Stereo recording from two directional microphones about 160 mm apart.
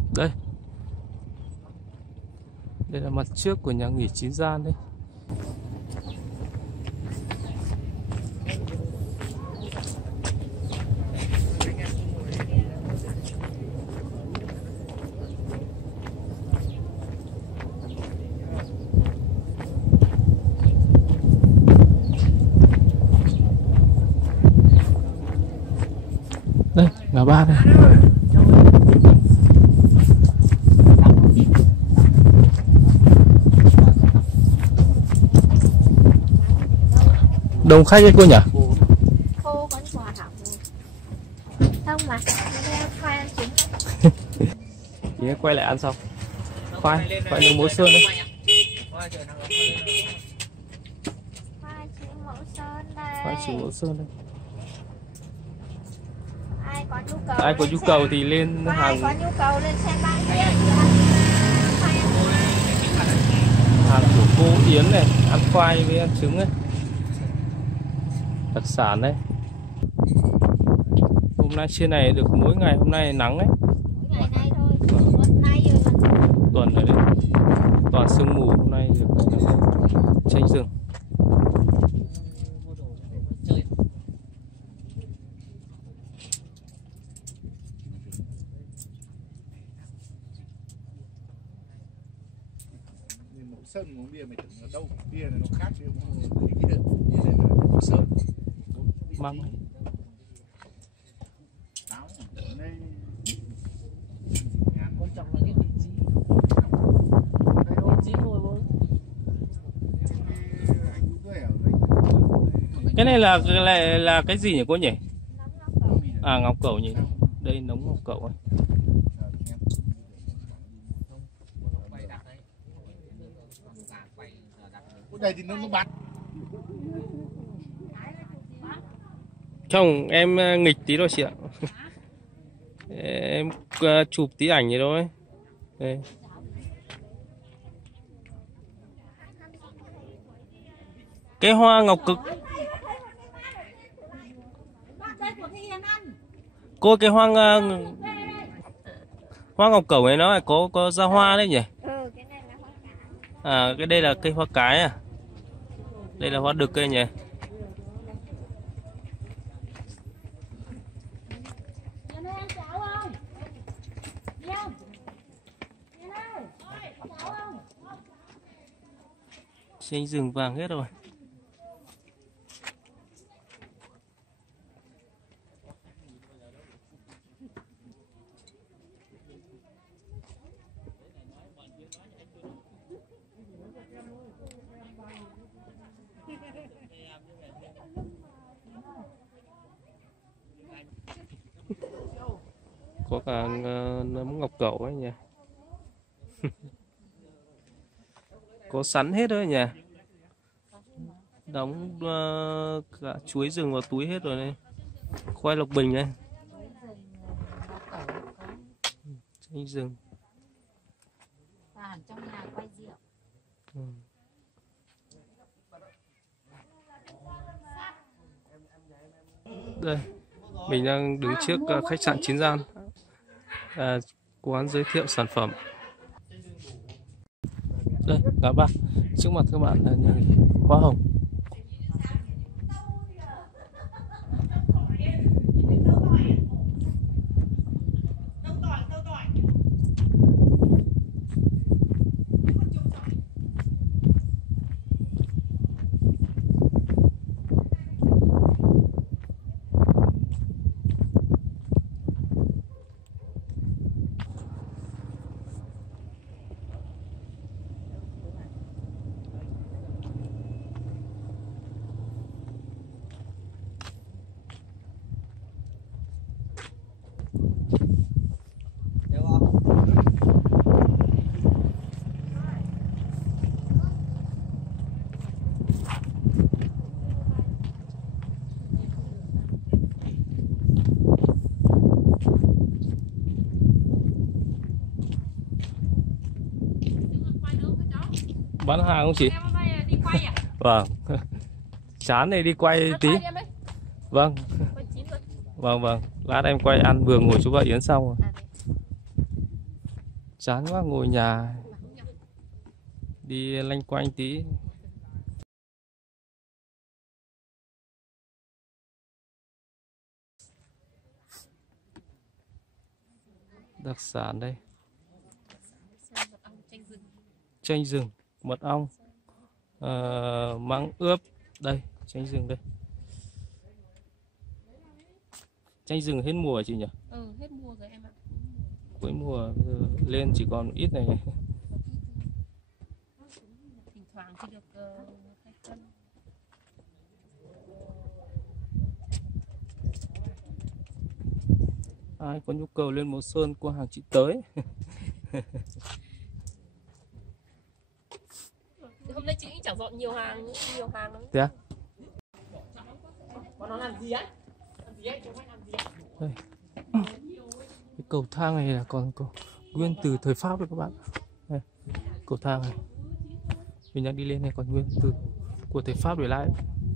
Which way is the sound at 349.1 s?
65° right (ahead or behind).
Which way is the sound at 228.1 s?
35° right (ahead or behind).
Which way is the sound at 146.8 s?
Centre (ahead or behind).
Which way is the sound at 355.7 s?
Centre (ahead or behind).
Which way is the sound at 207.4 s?
15° right (ahead or behind).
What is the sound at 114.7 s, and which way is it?
Speech, 5° right (ahead or behind).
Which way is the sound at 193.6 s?
5° right (ahead or behind).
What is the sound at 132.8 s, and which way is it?
Livestock, 5° right (ahead or behind).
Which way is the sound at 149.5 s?
5° left (ahead or behind).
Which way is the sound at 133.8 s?
Centre (ahead or behind).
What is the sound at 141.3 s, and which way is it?
Speech, centre (ahead or behind).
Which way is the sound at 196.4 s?
5° right (ahead or behind).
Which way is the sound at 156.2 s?
Centre (ahead or behind).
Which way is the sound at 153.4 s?
Centre (ahead or behind).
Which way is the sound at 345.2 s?
Centre (ahead or behind).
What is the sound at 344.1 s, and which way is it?
Speech, 15° right (ahead or behind).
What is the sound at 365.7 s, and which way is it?
Speech, centre (ahead or behind).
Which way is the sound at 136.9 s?
5° right (ahead or behind).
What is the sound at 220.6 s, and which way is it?
Speech, 5° right (ahead or behind).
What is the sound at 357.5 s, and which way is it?
A man's voice, 20° right (ahead or behind).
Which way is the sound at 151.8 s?
55° right (ahead or behind).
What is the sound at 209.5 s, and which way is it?
Speech, 5° right (ahead or behind).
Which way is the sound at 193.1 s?
10° right (ahead or behind).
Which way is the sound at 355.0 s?
35° right (ahead or behind).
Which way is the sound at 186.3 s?
40° right (ahead or behind).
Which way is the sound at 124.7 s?
60° right (ahead or behind).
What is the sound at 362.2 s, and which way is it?
Speech, 15° right (ahead or behind).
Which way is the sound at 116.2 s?
5° right (ahead or behind).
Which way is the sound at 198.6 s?
5° right (ahead or behind).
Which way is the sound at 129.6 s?
Centre (ahead or behind).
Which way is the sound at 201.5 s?
10° right (ahead or behind).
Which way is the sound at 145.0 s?
35° left (ahead or behind).